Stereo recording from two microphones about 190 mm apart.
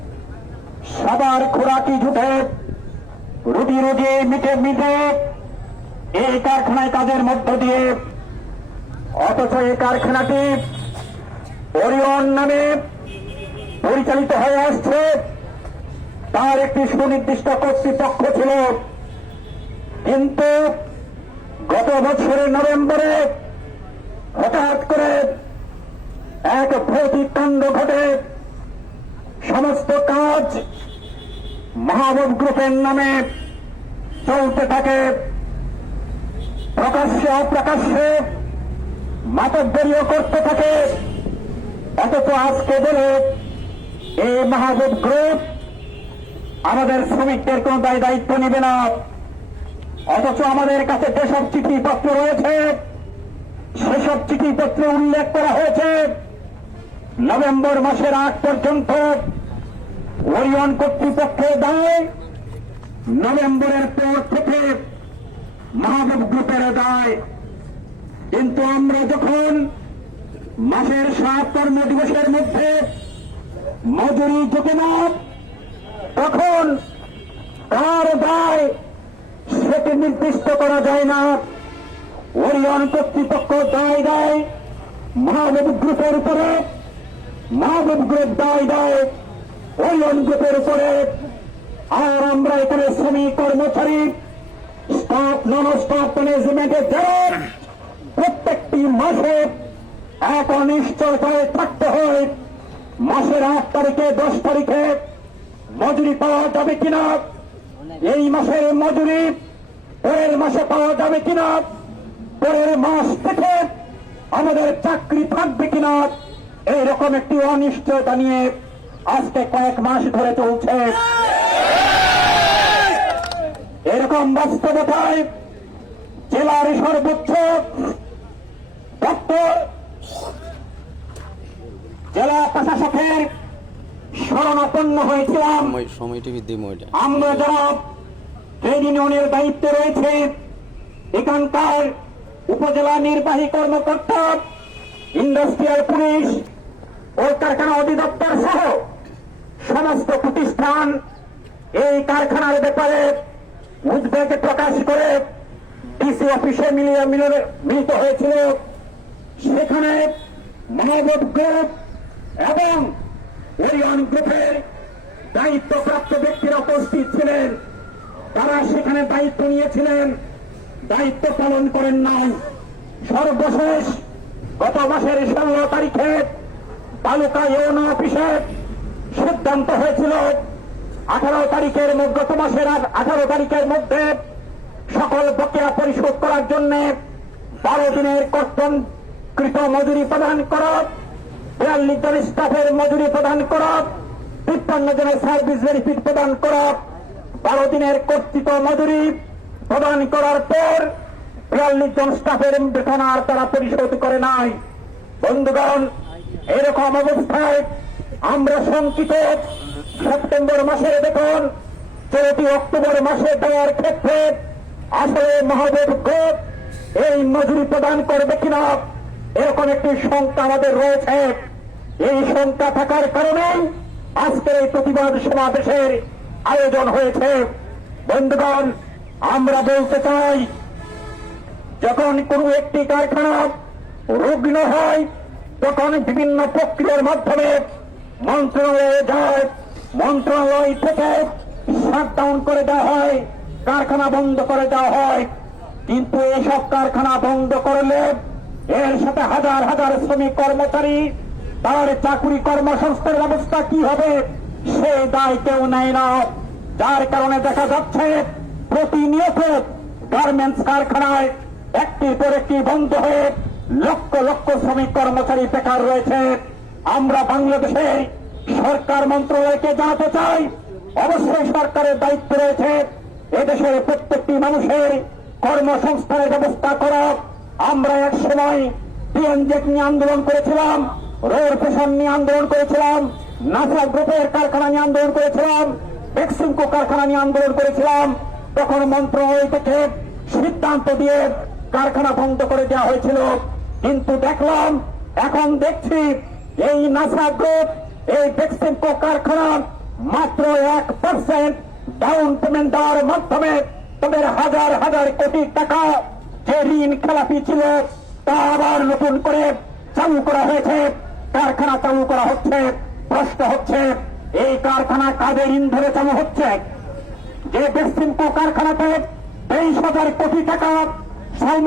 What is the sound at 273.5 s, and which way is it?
A man's voice, centre (ahead or behind).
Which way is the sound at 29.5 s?
Centre (ahead or behind).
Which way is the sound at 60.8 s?
15° right (ahead or behind).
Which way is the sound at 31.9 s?
Centre (ahead or behind).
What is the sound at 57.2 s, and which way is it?
A man's voice, centre (ahead or behind).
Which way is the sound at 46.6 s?
Centre (ahead or behind).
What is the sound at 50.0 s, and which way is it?
A man's voice, centre (ahead or behind).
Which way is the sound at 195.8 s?
20° left (ahead or behind).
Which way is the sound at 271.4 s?
Centre (ahead or behind).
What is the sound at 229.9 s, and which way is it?
A man's voice, 10° left (ahead or behind).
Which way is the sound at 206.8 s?
10° left (ahead or behind).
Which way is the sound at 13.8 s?
Centre (ahead or behind).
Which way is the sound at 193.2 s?
Centre (ahead or behind).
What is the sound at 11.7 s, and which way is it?
A man's voice, 5° left (ahead or behind).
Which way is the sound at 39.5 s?
Centre (ahead or behind).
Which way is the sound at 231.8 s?
Centre (ahead or behind).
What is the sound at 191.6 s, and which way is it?
A man's voice, 5° left (ahead or behind).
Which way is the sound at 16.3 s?
Centre (ahead or behind).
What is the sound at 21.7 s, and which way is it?
A man's voice, 5° left (ahead or behind).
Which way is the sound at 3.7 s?
Centre (ahead or behind).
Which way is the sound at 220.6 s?
10° left (ahead or behind).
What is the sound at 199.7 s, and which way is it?
A man's voice, 5° left (ahead or behind).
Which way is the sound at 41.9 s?
Centre (ahead or behind).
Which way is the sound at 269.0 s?
Centre (ahead or behind).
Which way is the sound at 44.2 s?
5° left (ahead or behind).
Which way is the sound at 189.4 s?
5° left (ahead or behind).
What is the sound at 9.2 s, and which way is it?
A man's voice, centre (ahead or behind).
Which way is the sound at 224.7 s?
5° left (ahead or behind).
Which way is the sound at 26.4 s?
5° left (ahead or behind).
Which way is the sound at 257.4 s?
Centre (ahead or behind).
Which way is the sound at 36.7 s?
Centre (ahead or behind).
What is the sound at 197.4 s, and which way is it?
A man's voice, 5° left (ahead or behind).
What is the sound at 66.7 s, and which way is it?
A man's voice, 70° right (ahead or behind).